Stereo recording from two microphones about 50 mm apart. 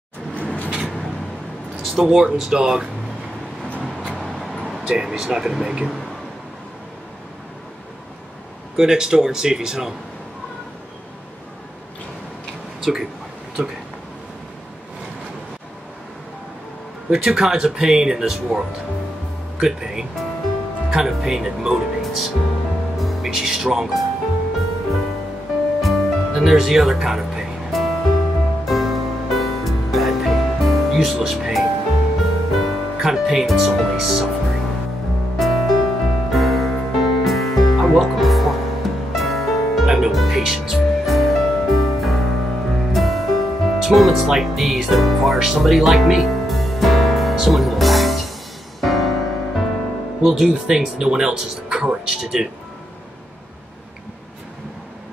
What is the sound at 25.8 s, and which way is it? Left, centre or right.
Music, centre.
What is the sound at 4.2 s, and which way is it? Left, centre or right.
Vehicle, centre.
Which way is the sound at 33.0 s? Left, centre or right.
Centre.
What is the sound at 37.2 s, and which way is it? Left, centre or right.
Music, centre.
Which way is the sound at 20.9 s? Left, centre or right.
Centre.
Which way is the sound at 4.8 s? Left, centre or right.
Centre.